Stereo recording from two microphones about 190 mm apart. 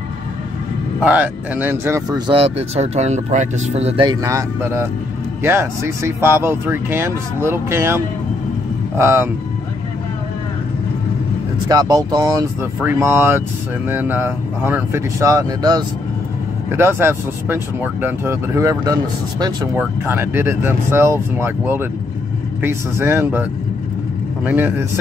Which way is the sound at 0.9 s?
5° right (ahead or behind).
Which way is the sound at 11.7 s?
20° right (ahead or behind).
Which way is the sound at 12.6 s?
10° right (ahead or behind).